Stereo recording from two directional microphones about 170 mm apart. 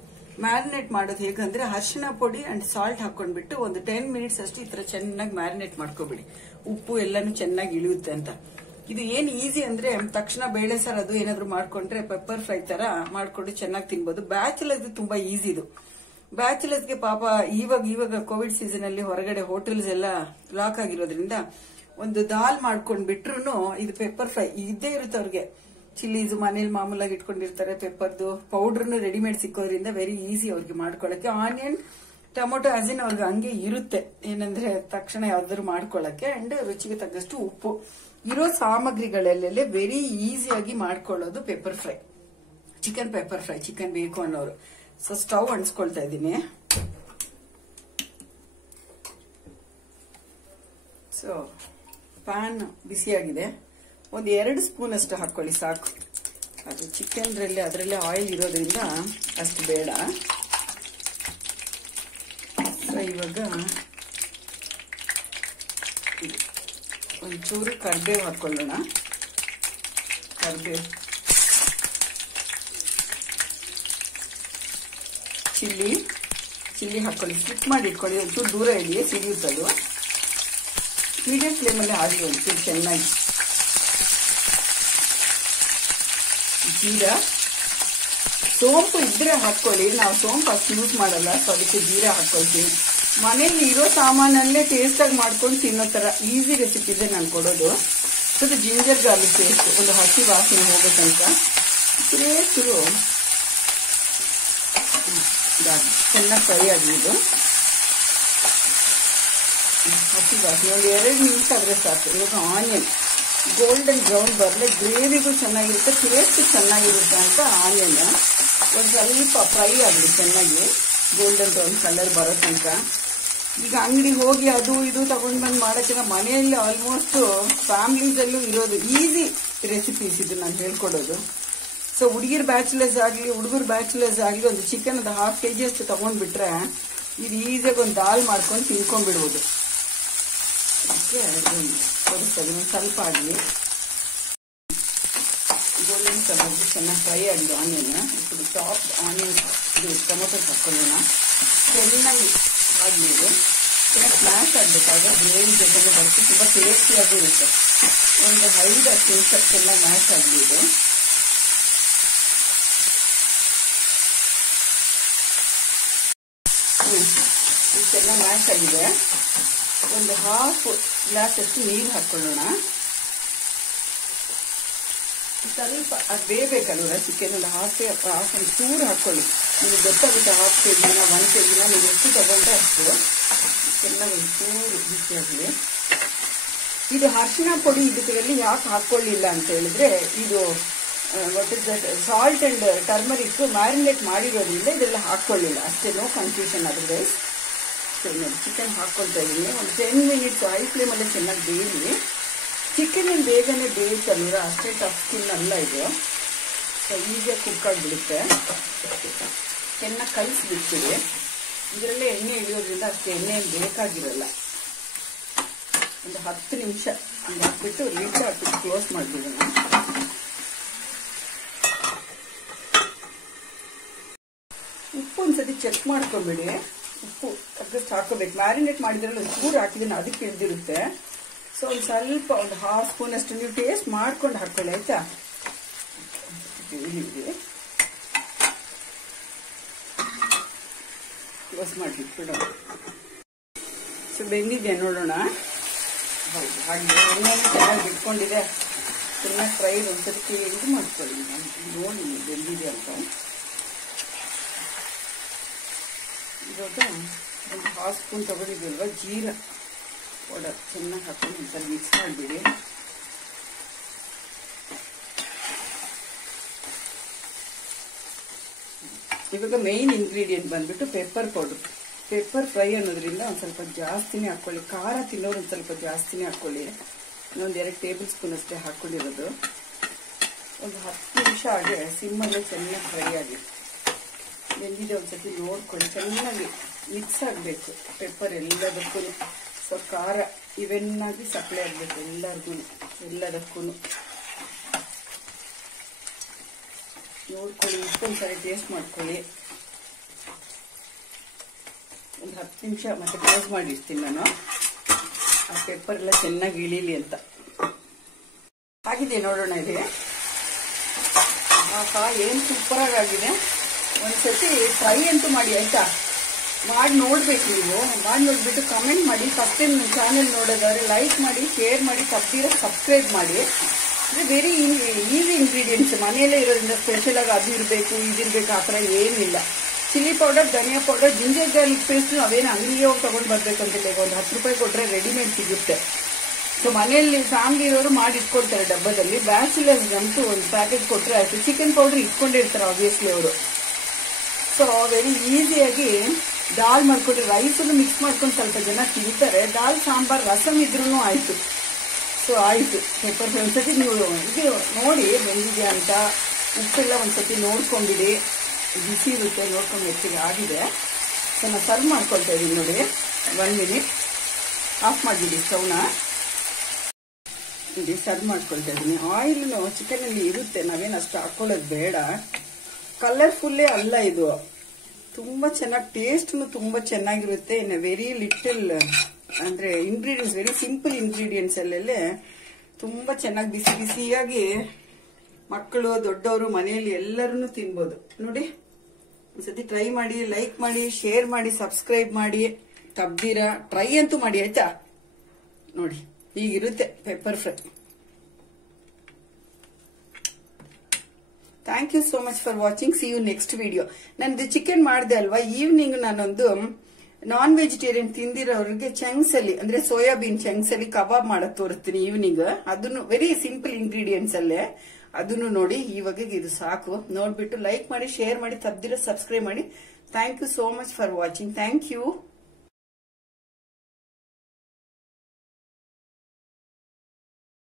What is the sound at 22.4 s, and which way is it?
Speech, 10° right (ahead or behind).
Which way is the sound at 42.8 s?
Centre (ahead or behind).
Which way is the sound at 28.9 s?
15° right (ahead or behind).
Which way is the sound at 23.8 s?
15° right (ahead or behind).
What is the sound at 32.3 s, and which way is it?
A woman's voice, 5° left (ahead or behind).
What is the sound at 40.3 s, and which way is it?
Speech, centre (ahead or behind).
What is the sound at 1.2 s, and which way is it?
A woman's voice, 15° left (ahead or behind).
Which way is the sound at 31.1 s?
10° right (ahead or behind).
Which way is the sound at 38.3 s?
15° left (ahead or behind).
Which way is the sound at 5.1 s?
5° left (ahead or behind).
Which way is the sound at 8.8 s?
10° left (ahead or behind).